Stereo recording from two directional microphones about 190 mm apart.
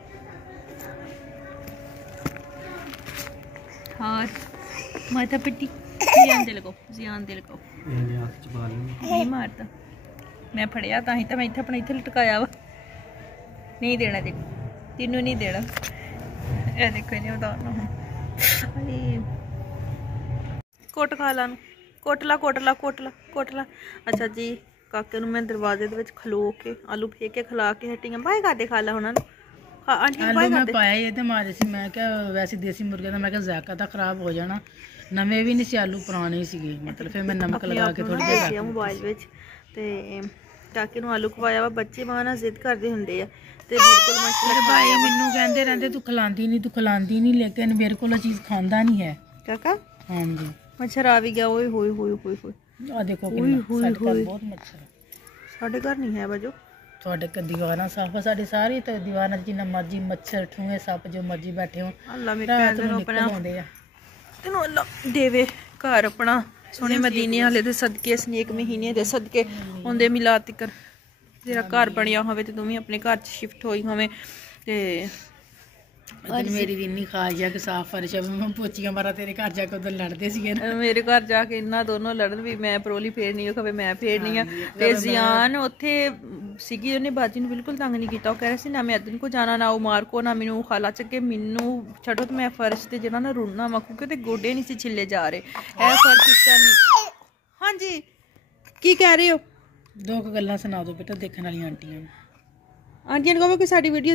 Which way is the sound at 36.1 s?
45° right (ahead or behind).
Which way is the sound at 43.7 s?
20° right (ahead or behind).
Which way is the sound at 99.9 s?
50° right (ahead or behind).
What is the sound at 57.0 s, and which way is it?
Speech, 60° right (ahead or behind).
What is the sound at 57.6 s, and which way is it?
Speech, 45° right (ahead or behind).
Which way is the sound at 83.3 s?
10° left (ahead or behind).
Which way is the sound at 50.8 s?
25° left (ahead or behind).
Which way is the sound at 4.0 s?
Centre (ahead or behind).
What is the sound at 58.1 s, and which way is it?
Speech, 60° right (ahead or behind).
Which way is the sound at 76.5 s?
45° right (ahead or behind).